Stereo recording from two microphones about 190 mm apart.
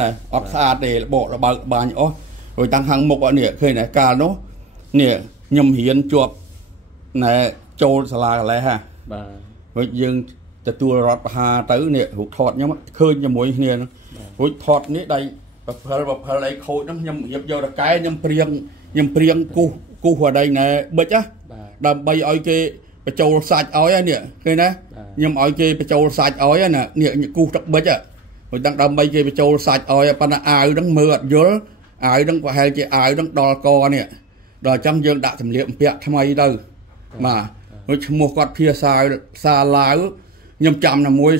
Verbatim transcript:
อดขาดเดลบอกระบาดบานอ๋อโดยตั้งหังมุกอันเนี่ยเคยไหนการเนาะเนี่ยยมเหียนจวบในโจลสลาอะไรฮะโดยยังแต่ตัวรถพาตื้อเนี่ยหูถอดยังเคยยังมวยเนี่ยนะหูถอดนี้ได้แบบเพลแบบเพลอะไรโคตรน้ำยำยำยำตะไคร้ยำเปรียงยำเปรียงกูกูหัวใดไงเบิดจ้ะดำใบอ้อยเกยไปโจลสายอ้อยเนี่ยเคยนะยำอ้อยเกยไปโจลสายอ้อยเนี่ยเนี่ยกูตักเบิดจ้ะโดยตั้งดำใบเกยไปโจลสายอ้อยปนอายดังเมือดเยอะอายดังกว่าไฮเจอายดังดอลกอเนี่ยดอจำยังด่าสำเลียงเปียทำไมเด้อมาโดยชั่วโมงกอดเพียซาซาลาวยำจำนะมวย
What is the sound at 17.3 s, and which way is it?
A man's voice, 25° right (ahead or behind).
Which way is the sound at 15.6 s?
15° right (ahead or behind).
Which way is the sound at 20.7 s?
40° right (ahead or behind).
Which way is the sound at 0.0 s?
35° right (ahead or behind).